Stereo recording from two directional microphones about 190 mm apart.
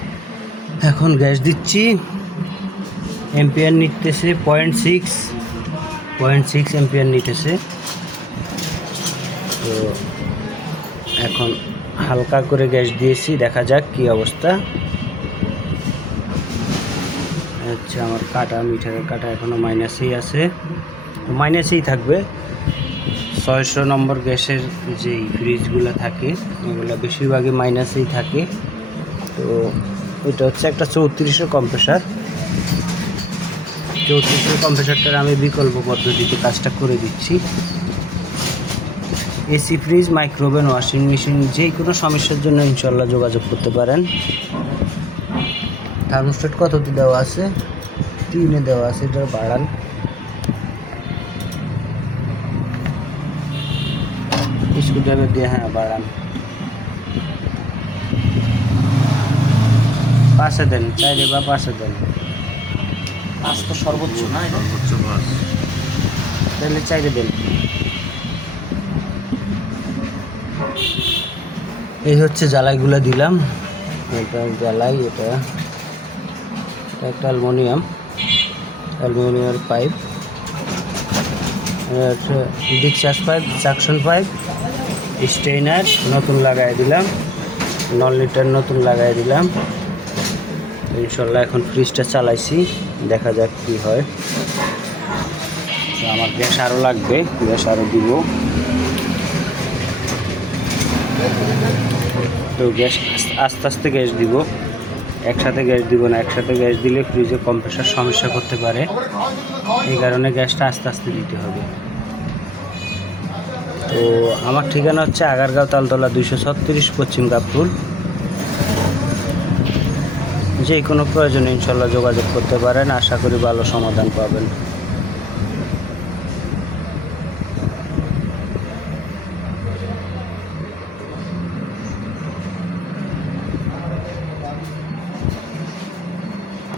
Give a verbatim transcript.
এখন গ্যাস দিচ্ছি, এম্পিয়ার নিতেছে point six point six ampere নিতেছে। তো এখন হালকা করে গ্যাস দিয়েছি, দেখা যাক কি অবস্থা। আচ্ছা, আমার কাটা মিটারের কাটা এখনও মাইনাসেই আছে, মাইনাসেই থাকবে। ছয়শো নম্বর গ্যাসের যেই ফ্রিজগুলো থাকে এগুলো বেশিরভাগই মাইনাসেই থাকে। তো এটা হচ্ছে একটা চৌত্রিশশো কম্প্রেসার। চৌত্রিশশো কম্প্রেসারটার আমি বিকল্প পদ্ধতিতে কাজটা করে দিচ্ছি। AC fridge, micro oven, washing machine যে কোনো সমস্যার জন্য ইনশাল্লাহ যোগাযোগ করতে পারেন। থার্মোস্ট্যাট কতটি দেওয়া আছে? তিনে দেওয়া আছে, এটা বাড়ান। স্ক্রুড্রাইভার দিয়ে হ্যাঁ বাড়ান, পাশে দেন, চাইলে বা পাশে দেন। পাঁচ তো সর্বোচ্চ না, সর্বোচ্চ পাঁচ, তাহলে চাইলে দেন। এই হচ্ছে জ্বালাইগুলো দিলাম, এটা জ্বালাই, এটা একটা অ্যালুমিনিয়াম অ্যালুমিনিয়ামের পাইপ, হচ্ছে discharge pipe, suction pipe, Steiner নতুন লাগাই দিলাম, নন লিটার নতুন লাগাই দিলাম। ইনশাল্লাহ এখন ফ্রিজটা চালাইছি, দেখা যাক কি হয়। তো আমার গ্যাস আরও লাগবে, গ্যাস আরও দিব। তো গ্যাস আস্তে আস্তে গ্যাস দিব, একসাথে গ্যাস দিব না। একসাথে গ্যাস দিলে ফ্রিজে কম্প্রেসার সমস্যা করতে পারে, এই কারণে গ্যাসটা আস্তে আস্তে দিতে হবে। তো আমার ঠিকানা হচ্ছে আগারগাঁও তালতলা দুইশো ছত্রিশ, পশ্চিম গাবপুর। যে কোনো প্রয়োজনে ইনশাল্লাহ যোগাযোগ করতে পারেন, আশা করি ভালো সমাধান পাবেন।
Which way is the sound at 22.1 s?
30° left (ahead or behind).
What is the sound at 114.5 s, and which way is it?
Speech, 20° left (ahead or behind).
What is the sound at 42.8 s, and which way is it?
Speech, 45° left (ahead or behind).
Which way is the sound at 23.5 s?
Centre (ahead or behind).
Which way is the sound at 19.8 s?
5° left (ahead or behind).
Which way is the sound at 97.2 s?
20° left (ahead or behind).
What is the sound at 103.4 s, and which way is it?
Speech, 5° left (ahead or behind).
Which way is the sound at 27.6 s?
10° left (ahead or behind).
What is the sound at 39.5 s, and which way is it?
Speech, 15° left (ahead or behind).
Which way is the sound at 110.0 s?
10° left (ahead or behind).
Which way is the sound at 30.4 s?
15° left (ahead or behind).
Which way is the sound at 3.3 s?
15° left (ahead or behind).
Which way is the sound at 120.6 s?
20° left (ahead or behind).